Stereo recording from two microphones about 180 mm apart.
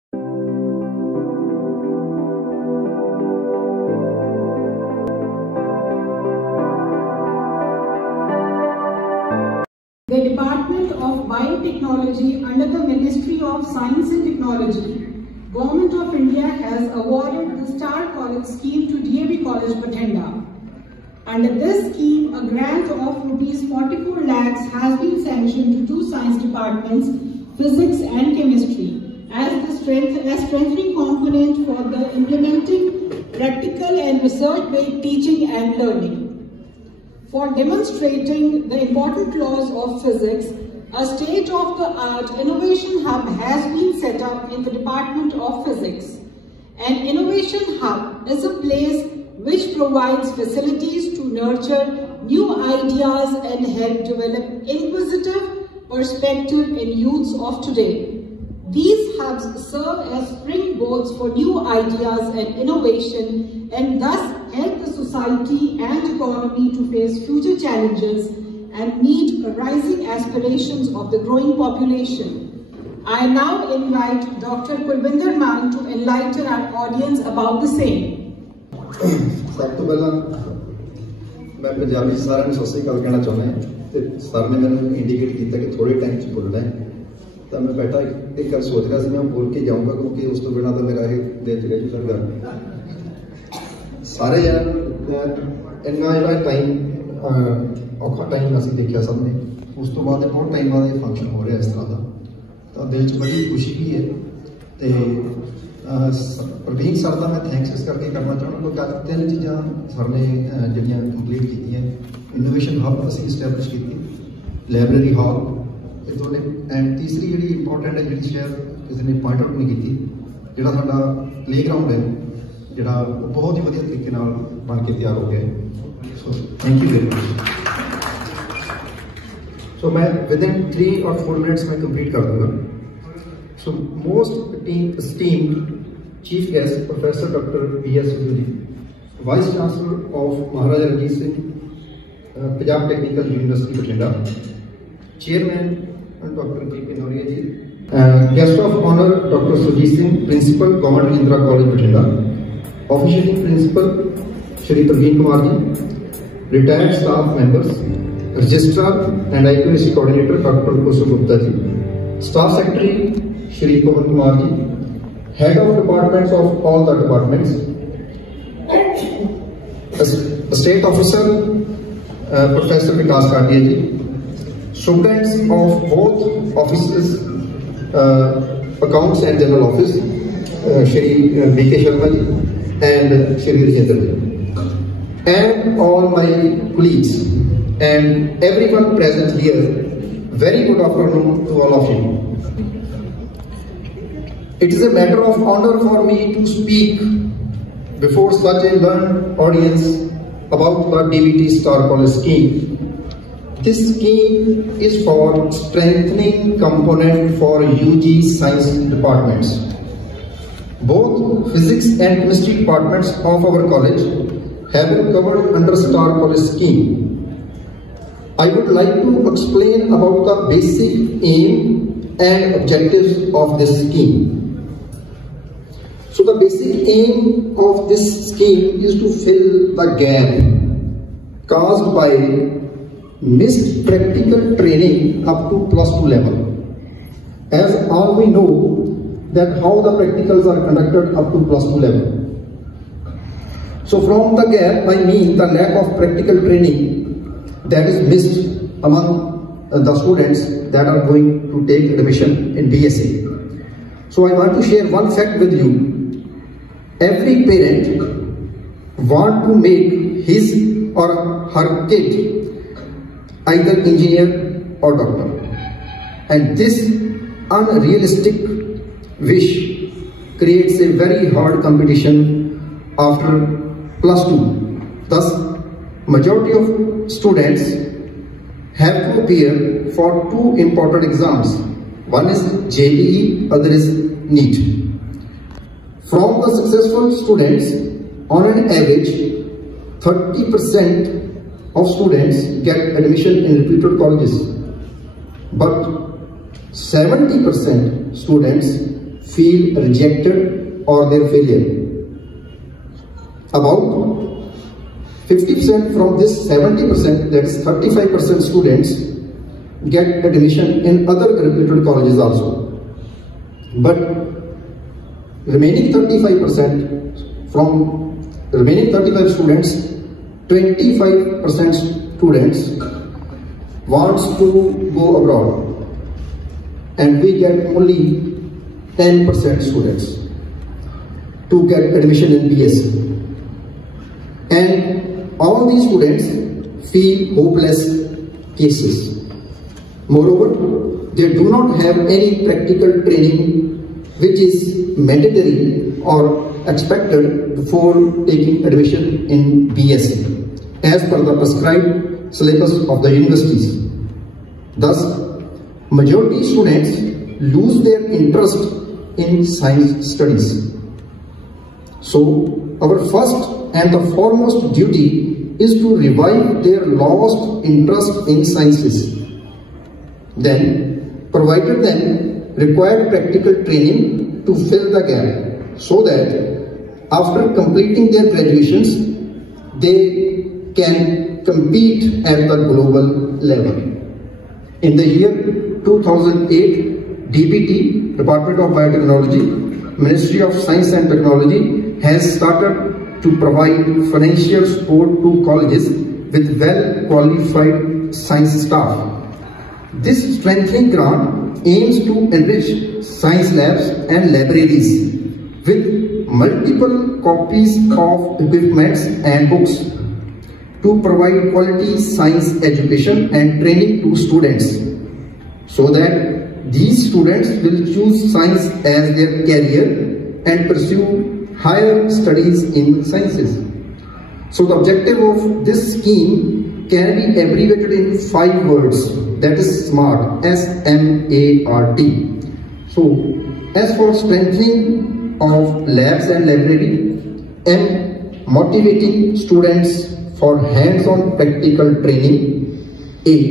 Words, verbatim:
The Department of Biotechnology under the Ministry of Science and Technology, Government of India has awarded the Star College scheme to D A V College, Bathinda. Under this scheme, a grant of rupees forty-four lakhs has been sanctioned to two science departments, physics and chemistry, as the strength, as strengthening component for the implementing practical and research-based teaching and learning. For demonstrating the important laws of physics, a state-of-the-art innovation hub has been set up in the Department of Physics. An innovation hub is a place which provides facilities to nurture new ideas and help develop inquisitive perspective in youths of today. These hubs serve as springboards for new ideas and innovation, and thus help the society and economy to face future challenges and meet rising aspirations of the growing population. I now invite Doctor Kulvinder Mann to enlighten our audience about the same. सब तो पहला मैं पंजाबी सारे ने सस्ते गल कहना चाहना है ते सर ने मैंने इंडिकेट किया कि थोड़े टाइम च बोलना है तो मैं बैठा एक गल सोच रहा मैं बोल के जाऊँगा क्योंकि उस तो बिना तो मेरा दिल च रही सर गल सारे यार इन्ना टाइम औखा टाइम असीं देखा सब ने उस तो बाद बहुत टाइम बाद फंक्शन हो रहा इस तरह का तो दिल च बड़ी खुशी भी है तो प्रवीण सर का मैं थैंक्स इस करके करना चाहूँगा क्योंकि तीन चीज़ा सर ने जिहड़ियां कंप्लीट की इनोवेशन हब असीं इस्टैबलिश की लाइब्रेरी हॉल ये दोने एंड तीसरी जी इंपॉर्टेंट है जी शायद किसी ने पॉइंट आउट नहीं की जोड़ा साडा प्ले ग्राउंड है जोड़ा बहुत ही वधिया तरीके नाल बन के तैयार हो गया है so thank you very much so मैं विद इन थ्री और फोर मिनट्स में कंप्लीट कर दूंगा so most esteemed Chief Guest Professor Doctor V S Sudhudi, Vice Chancellor of Maharaja Ranjit Singh uh, Punjab Technical University Bathinda, Chairman Doctor G P Noria ji, uh, Guest of Honor Doctor Sujit Singh, Principal Government Indira College Bathinda, Officiating Principal Shri Praveen Kumar ji, Retired Staff Members, Registrar and I Q A C Coordinator Doctor Kusu Gupta ji, Staff Secretary Shri Pawan Kumar ji, Head of Departments of all the departments, a State Officer uh, Professor Vikas Katia ji, students of both offices, uh, Accounts and General Office, uh, Shri uh, B K Sharma ji and Shri Rajendra ji, and all my colleagues and everyone present here, very good afternoon to all of you. It is a matter of honor for me to speak before such a learned audience about the D V T Star College scheme. This scheme is for strengthening component for U G science departments. Both physics and chemistry departments of our college have been covered under Star College scheme. I would like to explain about the basic aim and objectives of this scheme. So the basic aim of this scheme is to fill the gap caused by missed practical training up to plus two level. As all we know that how the practicals are conducted up to plus two level. So from the gap, I mean the lack of practical training that is missed among the students that are going to take admission in B S c. So I want to share one fact with you. Every parent want to make his or her kid either engineer or doctor. And this unrealistic wish creates a very hard competition after plus two. Thus, majority of students have to appear for two important exams. One is J E E, other is NEET. From the successful students, on an average, thirty percent of students get admission in reputed colleges. But seventy percent students feel rejected or their failure. About fifty percent from this seventy percent, that is thirty-five percent students, get admission in other reputed colleges also. But remaining thirty-five percent from remaining thirty-five students, twenty-five percent students wants to go abroad, and we get only ten percent students to get admission in B S c. And all these students feel hopeless cases. Moreover, they do not have any practical training which is mandatory or expected before taking admission in B S c as per the prescribed syllabus of the universities. Thus, majority students lose their interest in science studies. So, our first and the foremost duty is to revive their lost interest in sciences. Then, provided them required practical training to fill the gap, so that after completing their graduations, they can compete at the global level. In the year two thousand eight, D B T, Department of Biotechnology, Ministry of Science and Technology, has started to provide financial support to colleges with well-qualified science staff. This strengthening grant aims to enrich science labs and libraries with multiple copies of equipments and books to provide quality science education and training to students, so that these students will choose science as their career and pursue higher studies in sciences. So the objective of this scheme can be abbreviated in five words, that is SMART, S M A R T. So as for strengthening of labs and library, M, motivating students for hands-on practical training, A,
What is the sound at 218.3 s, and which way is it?
A man's voice, 35° left (ahead or behind).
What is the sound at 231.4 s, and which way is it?
A man's voice, 35° left (ahead or behind).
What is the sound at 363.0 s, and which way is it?
A man's voice, 25° left (ahead or behind).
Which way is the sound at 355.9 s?
25° left (ahead or behind).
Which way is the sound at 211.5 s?
30° left (ahead or behind).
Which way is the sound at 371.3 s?
25° left (ahead or behind).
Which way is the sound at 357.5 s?
25° left (ahead or behind).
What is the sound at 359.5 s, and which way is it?
A man's voice, 25° left (ahead or behind).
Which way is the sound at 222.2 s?
30° left (ahead or behind).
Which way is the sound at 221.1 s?
30° left (ahead or behind).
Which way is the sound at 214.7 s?
35° left (ahead or behind).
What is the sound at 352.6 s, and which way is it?
A man's voice, 25° left (ahead or behind).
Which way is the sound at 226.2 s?
35° left (ahead or behind).